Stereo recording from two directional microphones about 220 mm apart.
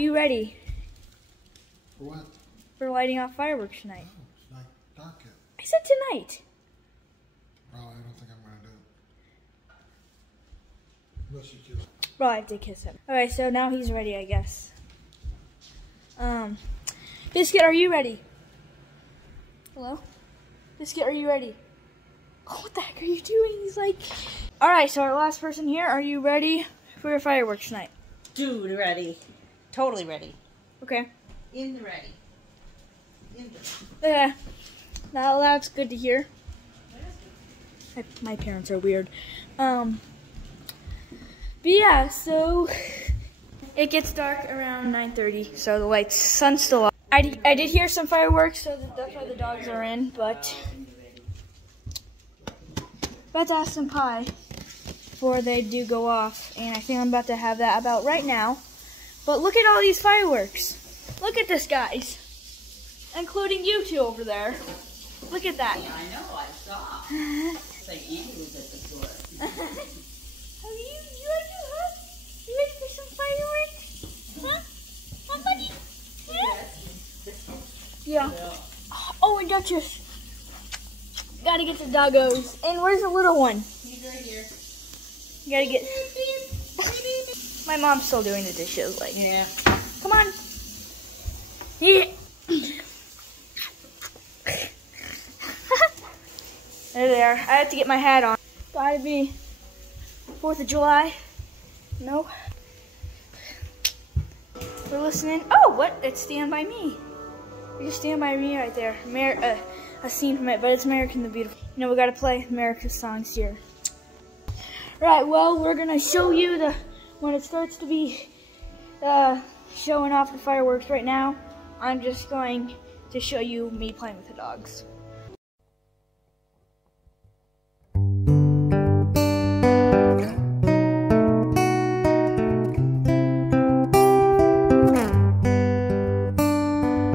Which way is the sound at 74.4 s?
25° left (ahead or behind).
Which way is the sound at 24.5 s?
5° left (ahead or behind).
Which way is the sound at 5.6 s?
10° left (ahead or behind).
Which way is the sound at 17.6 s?
5° left (ahead or behind).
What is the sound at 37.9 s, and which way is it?
Speech, 10° left (ahead or behind).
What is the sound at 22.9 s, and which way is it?
Speech, 10° left (ahead or behind).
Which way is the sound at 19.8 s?
20° left (ahead or behind).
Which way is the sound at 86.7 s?
20° left (ahead or behind).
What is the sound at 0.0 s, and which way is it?
A woman's voice, 10° left (ahead or behind).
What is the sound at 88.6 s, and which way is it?
Speech, centre (ahead or behind).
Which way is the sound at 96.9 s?
Centre (ahead or behind).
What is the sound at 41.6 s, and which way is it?
Speech, 15° left (ahead or behind).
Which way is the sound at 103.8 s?
5° left (ahead or behind).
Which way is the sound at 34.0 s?
10° left (ahead or behind).